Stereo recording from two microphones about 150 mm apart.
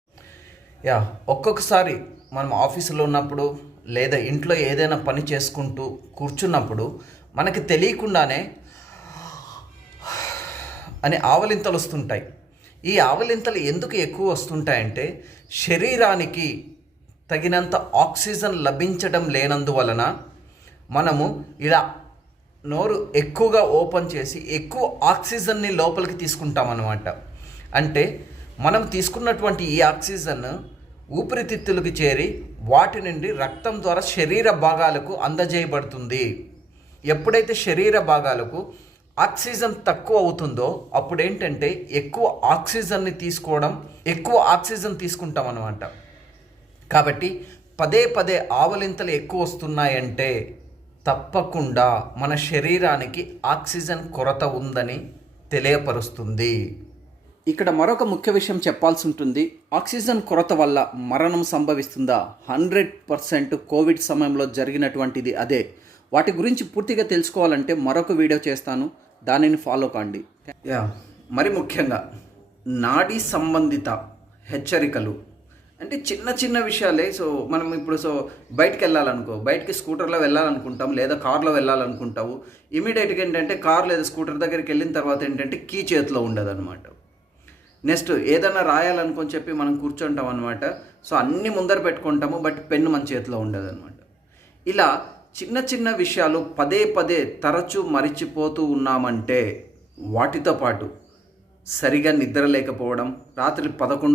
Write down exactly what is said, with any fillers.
Yeah ఒక్కొక్కసారి మనం ఆఫీసులో ఉన్నప్పుడు లేదా ఇంట్లో ఏదైనా పని చేసుకుంటూ కూర్చున్నప్పుడు మనకి తెలియకుండానే అని ఆవలింతలు వస్తుంటాయి. ఈ ఆవలింతలు ఎందుకు ఎక్కువ వస్తుంటాయంటే శరీరానికి తగినంత ఆక్సిజన్ లభించడం లేనందువలన మనము ఇలా నోరు ఎక్కువగా ఓపెన్ చేసి ఎక్కువ ఆక్సిజన్ని లోపలికి తీసుకుంటాం అన్నమాట. అంటే మనం తీసుకున్నటువంటి ఈ ఆక్సిజన్ ఊపిరితిత్తులకు చేరి వాటి నుండి రక్తం ద్వారా శరీర భాగాలకు అందజేయబడుతుంది. ఎప్పుడైతే శరీర భాగాలకు ఆక్సిజన్ తక్కువ అవుతుందో అప్పుడు ఏంటంటే ఎక్కువ ఆక్సిజన్ని తీసుకోవడం ఎక్కువ ఆక్సిజన్ తీసుకుంటాం అన్నమాట. కాబట్టి పదే పదే ఆవలింతలు ఎక్కువ వస్తున్నాయంటే తప్పకుండా మన శరీరానికి ఆక్సిజన్ కొరత ఉందని తెలియపరుస్తుంది. ఇక్కడ మరొక ముఖ్య విషయం చెప్పాల్సి ఉంటుంది. ఆక్సిజన్ కొరత వల్ల మరణం సంభవిస్తుందా? హండ్రెడ్ పర్సెంట్ కోవిడ్ సమయంలో జరిగినటువంటిది అదే. వాటి గురించి పూర్తిగా తెలుసుకోవాలంటే మరొక వీడియో చేస్తాను, దానిని ఫాలో కాండి. యా మరి ముఖ్యంగా నాడీ సంబంధిత హెచ్చరికలు అంటే చిన్న చిన్న విషయాలే. సో మనం ఇప్పుడు సో బయటకు వెళ్ళాలనుకో, బయటికి స్కూటర్లో వెళ్ళాలనుకుంటాం లేదా కార్లో వెళ్ళాలనుకుంటావు. ఇమీడియట్గా ఏంటంటే కార్ లేదా స్కూటర్ దగ్గరికి వెళ్ళిన తర్వాత ఏంటంటే కీ చేతిలో ఉండదు అనమాట. నెక్స్ట్ ఏదైనా రాయాలనుకొని చెప్పి మనం కూర్చుంటాం అనమాట. సో అన్నీ ముందర పెట్టుకుంటాము, బట్ పెన్ను మన చేతిలో ఉండదు అనమాట. ఇలా చిన్న చిన్న విషయాలు పదే పదే తరచూ మరిచిపోతూ ఉన్నామంటే వాటితో పాటు సరిగా నిద్ర లేకపోవడం, రాత్రి పదకొండు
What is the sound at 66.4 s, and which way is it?
Speech, 70° right (ahead or behind).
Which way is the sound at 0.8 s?
15° left (ahead or behind).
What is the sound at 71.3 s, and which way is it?
Speech, 15° left (ahead or behind).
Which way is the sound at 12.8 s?
15° left (ahead or behind).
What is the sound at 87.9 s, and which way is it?
A man's voice, 15° left (ahead or behind).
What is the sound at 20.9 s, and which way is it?
A man's voice, 15° left (ahead or behind).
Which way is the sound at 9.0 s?
20° left (ahead or behind).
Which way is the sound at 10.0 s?
20° left (ahead or behind).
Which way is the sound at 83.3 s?
15° left (ahead or behind).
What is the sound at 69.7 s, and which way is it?
Speech, 15° left (ahead or behind).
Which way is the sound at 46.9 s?
15° left (ahead or behind).